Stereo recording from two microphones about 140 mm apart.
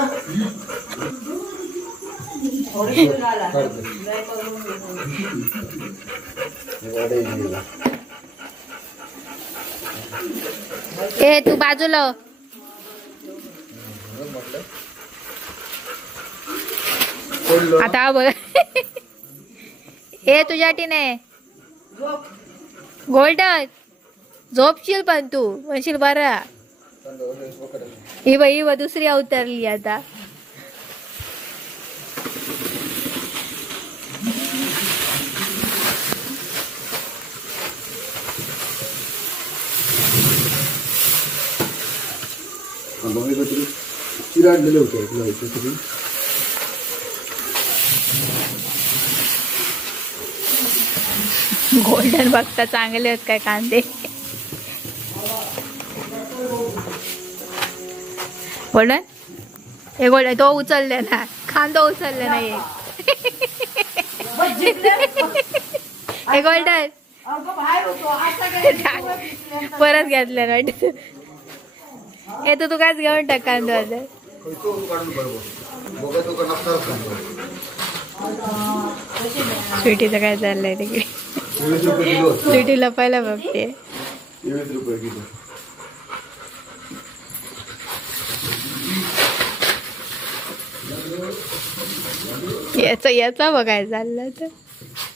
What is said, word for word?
ए तू बाजूला आता बघ. ए तुझ्यासाठी नाही गोल्डन झोपशील पण तू म्हणशील बरं. ही बाई ही दुसरी अवतरली आता. चिराडलेले होते गोल्डन बघता चांगले आहेत काय कांदे. गोल्डन हे गोल्डन तो उचलले ना कांदा उचलले नाही. हे गोल्डन परत घेतले ना. हे तू तुकाच घेऊन टाक कांदा. स्वीटीचं काय चाललंय तिकडे. स्वीटी लपायला बघते. याचा याचा बघाय चाललं तर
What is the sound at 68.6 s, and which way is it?
A woman's voice, centre (ahead or behind).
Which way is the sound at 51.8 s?
Centre (ahead or behind).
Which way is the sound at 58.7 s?
10° right (ahead or behind).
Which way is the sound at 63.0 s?
10° right (ahead or behind).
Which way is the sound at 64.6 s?
Centre (ahead or behind).